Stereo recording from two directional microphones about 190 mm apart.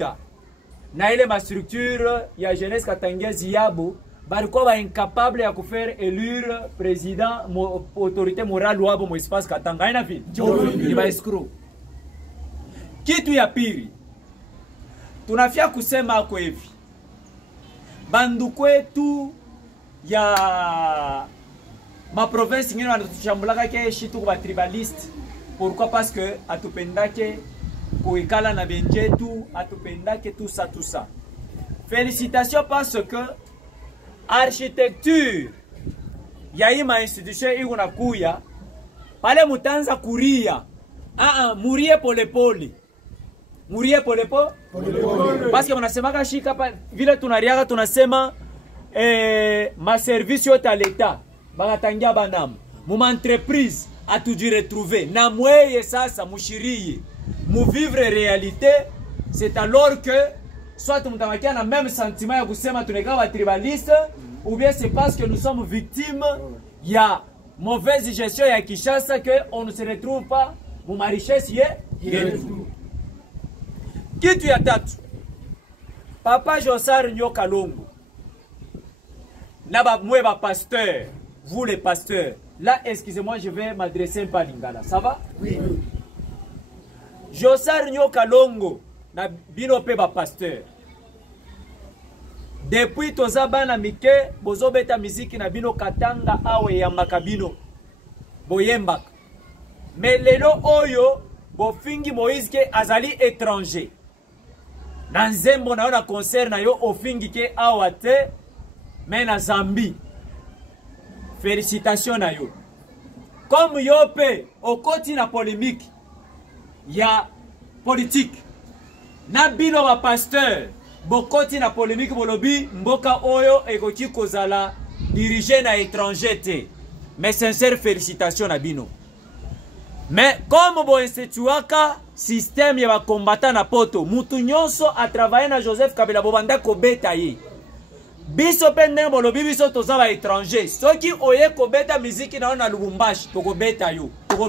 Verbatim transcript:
na ile ma structure ya jeunesse Katangia Ziabo balikuwa ba incapable ya kufaire élire président mo autorité morale wabo mo espace Katanga ina vile ni ba escroc. Kitu ya pili tunafia kusema ako hivi bandu kwetu ya ma province ngine wanatuchambulaka ke shitu kwa tribaliste. Pourquoi? Parce que atupendake kuikala na benjetu, atupendake tout ça tout ça. Félicitations parce que architecture ya ima institution iko na kuya pale mutanza kuria ah ah murie pole pole murie pole pole parce que wanasema shika pa vile tunariaga tunasema eh ma service yote à l'état bagatangia banam mu entreprise atuji retrouver na mweye sasa mushiriye mu vivre réalité. C'est alors que soit mutamakia na même sentiment ya kusema tuneka wa tribaliste ou bien c'est parce que nous sommes victimes ya mauvaise gestion ya Kinshasa que on ne se retrouve pas mu ma richesse yetu. Kitu ya tatu Papa Josar Nyoka Longo na ba mwe ba pasteur, vous les pasteurs. Là, excusez-moi, je vais m'adresser un peu à Lingala. Ça va? Oui. Josar Nyoka Longo na binope ba pasteur. Depuis toza na mike bozo beta miziki na bino Katanga awe ya makabino boyembaka. Mais lelo oyo bofingi Moïse ke azali étranger. Na nzembo na yo na concert na yo ofingi ke awate mais na Zambie. Félicitations na yo. Comme yo pe au koti na polémique ya politique. Na bino ba pasteur bokoti na polémique bolobi mboka oyo ekoti kozala dirigé na étranger te. Mais sincère félicitations na bino. Mais comme bo instituaka système ya ba combattant na poto mutu nyonso a travaillé na Joseph Kabila bobanda ko beta ye. Biso pende bolobi biso toza ba étranger. Soki oye ko beta musique na na Lubumbashi to ko beta yo. To ko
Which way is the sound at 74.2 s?
Centre (ahead or behind).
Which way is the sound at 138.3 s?
10° left (ahead or behind).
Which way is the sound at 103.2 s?
10° left (ahead or behind).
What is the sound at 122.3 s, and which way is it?
A man's voice, 15° left (ahead or behind).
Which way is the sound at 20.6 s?
10° left (ahead or behind).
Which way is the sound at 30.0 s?
10° left (ahead or behind).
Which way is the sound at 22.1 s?
5° left (ahead or behind).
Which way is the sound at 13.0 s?
5° left (ahead or behind).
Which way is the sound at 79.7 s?
Centre (ahead or behind).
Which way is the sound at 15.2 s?
10° left (ahead or behind).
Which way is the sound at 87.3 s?
Centre (ahead or behind).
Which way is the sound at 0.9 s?
Centre (ahead or behind).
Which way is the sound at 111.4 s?
5° left (ahead or behind).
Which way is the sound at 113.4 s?
10° left (ahead or behind).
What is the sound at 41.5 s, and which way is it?
A man's voice, 45° left (ahead or behind).